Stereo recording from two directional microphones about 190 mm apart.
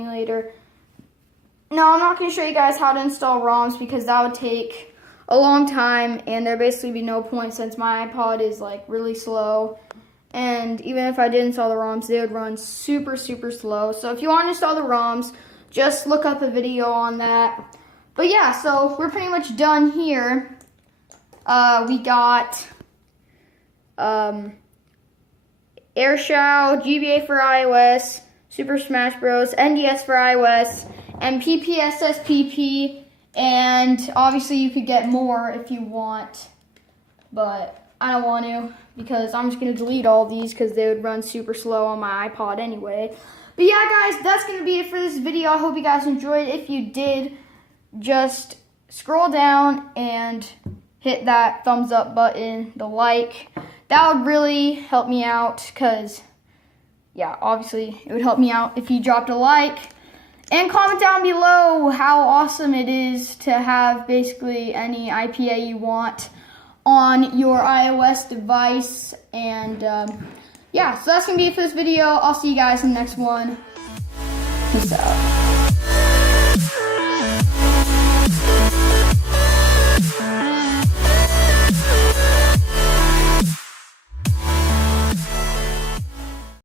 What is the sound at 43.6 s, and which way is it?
A woman's voice, 20° right (ahead or behind).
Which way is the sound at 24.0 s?
5° right (ahead or behind).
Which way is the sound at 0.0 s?
15° right (ahead or behind).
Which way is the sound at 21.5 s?
20° right (ahead or behind).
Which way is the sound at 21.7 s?
20° right (ahead or behind).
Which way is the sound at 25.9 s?
5° right (ahead or behind).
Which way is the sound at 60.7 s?
10° right (ahead or behind).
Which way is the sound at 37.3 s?
30° right (ahead or behind).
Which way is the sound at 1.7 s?
15° right (ahead or behind).